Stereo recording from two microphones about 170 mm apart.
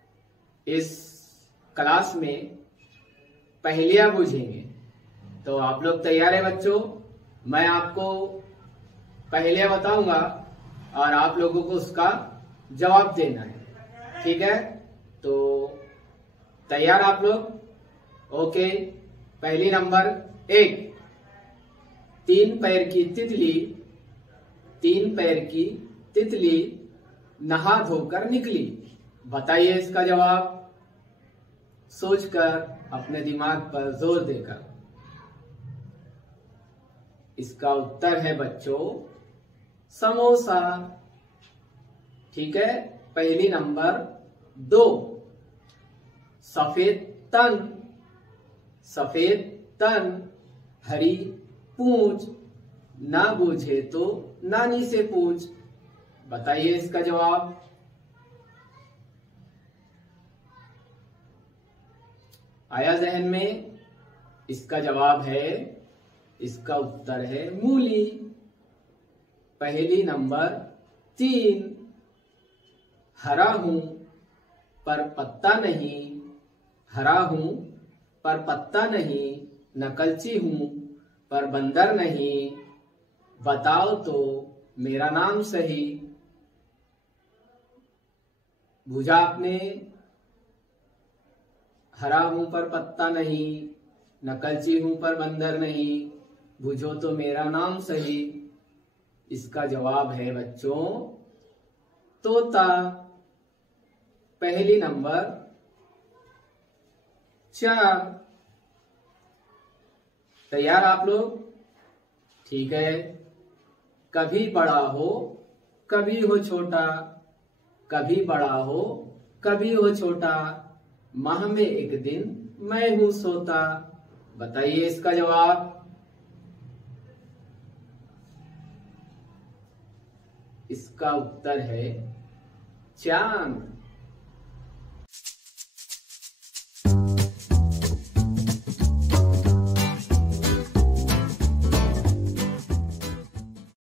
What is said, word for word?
इस क्लास में पहेलियां बूझेंगे। तो आप लोग तैयार है बच्चों? मैं आपको पहेलियां बताऊंगा और आप लोगों को उसका जवाब देना है, ठीक है? तो तैयार आप लोग? ओके। पहली नंबर एक, तीन पैर की तितली, तीन पैर की तितली नहा धोकर निकली। बताइए इसका जवाब सोचकर, अपने दिमाग पर जोर देकर। इसका उत्तर है बच्चों समोसा, ठीक है? पहली नंबर दो, सफेद तन, सफेद तन हरी पूंछ, ना बूझे तो नानी से पूछ। बताइए इसका जवाब। आया जहन में? इसका जवाब है, इसका उत्तर है मूली। पहली नंबर तीन, हरा हूं पर पत्ता नहीं, हरा हूं पर पत्ता नहीं, नकलची हूं पर बंदर नहीं, बताओ तो मेरा नाम सही। बूझा आपने? हरा हूं पर पत्ता नहीं, नकलची हूं पर बंदर नहीं, बूझो तो मेरा नाम सही। इसका जवाब है बच्चों तोता। पहली नंबर चार। तैयार आप लोग? ठीक है। कभी बड़ा हो कभी हो छोटा, कभी बड़ा हो कभी हो छोटा, माह में एक दिन मैं हूं सोता। बताइए इसका जवाब। इसका उत्तर है चांद।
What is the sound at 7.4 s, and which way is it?
A man's voice, 20° left (ahead or behind).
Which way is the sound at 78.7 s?
20° left (ahead or behind).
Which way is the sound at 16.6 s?
20° left (ahead or behind).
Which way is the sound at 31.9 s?
20° left (ahead or behind).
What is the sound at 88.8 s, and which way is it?
A man's voice, 20° left (ahead or behind).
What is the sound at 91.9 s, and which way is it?
A man's voice, 20° left (ahead or behind).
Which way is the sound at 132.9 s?
20° left (ahead or behind).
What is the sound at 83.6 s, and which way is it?
A man's voice, 20° left (ahead or behind).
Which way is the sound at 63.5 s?
Centre (ahead or behind).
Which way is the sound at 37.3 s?
20° left (ahead or behind).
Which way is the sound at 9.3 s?
20° left (ahead or behind).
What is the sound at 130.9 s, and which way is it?
Speech, 20° left (ahead or behind).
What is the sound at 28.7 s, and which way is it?
A man's voice, centre (ahead or behind).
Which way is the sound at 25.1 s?
20° left (ahead or behind).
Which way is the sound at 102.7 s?
Centre (ahead or behind).